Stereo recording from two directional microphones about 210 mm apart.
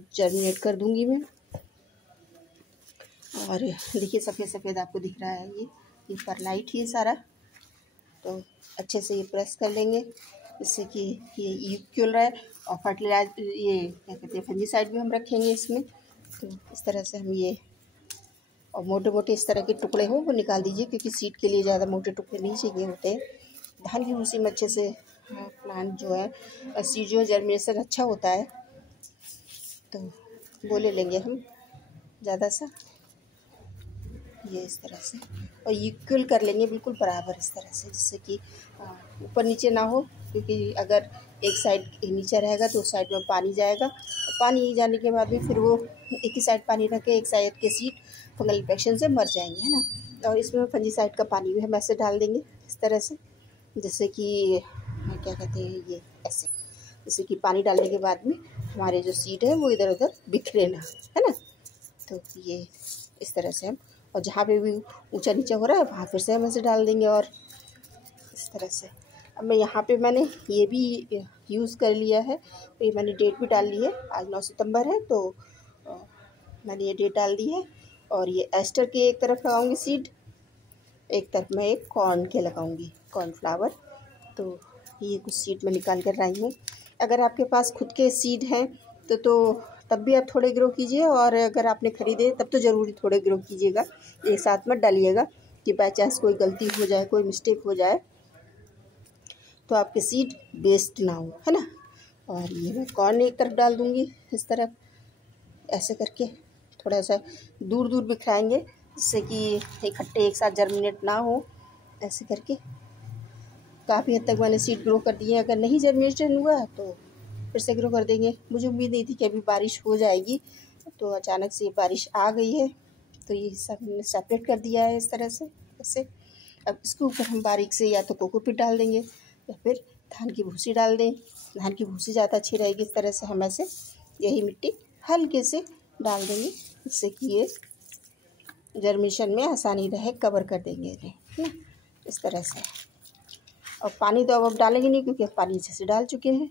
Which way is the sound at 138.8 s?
25° left (ahead or behind).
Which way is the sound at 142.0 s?
25° left (ahead or behind).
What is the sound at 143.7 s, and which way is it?
A woman's voice, 25° left (ahead or behind).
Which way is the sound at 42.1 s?
25° left (ahead or behind).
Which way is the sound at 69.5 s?
20° left (ahead or behind).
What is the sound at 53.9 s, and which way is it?
A woman's voice, 20° left (ahead or behind).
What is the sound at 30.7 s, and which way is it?
A woman's voice, 25° left (ahead or behind).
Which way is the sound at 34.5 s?
25° left (ahead or behind).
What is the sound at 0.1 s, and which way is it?
Speech, 25° left (ahead or behind).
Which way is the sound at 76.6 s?
20° left (ahead or behind).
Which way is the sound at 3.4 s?
25° left (ahead or behind).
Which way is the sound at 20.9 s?
25° left (ahead or behind).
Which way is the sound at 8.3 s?
20° left (ahead or behind).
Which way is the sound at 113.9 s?
25° left (ahead or behind).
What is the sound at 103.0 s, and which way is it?
A woman's voice, 20° left (ahead or behind).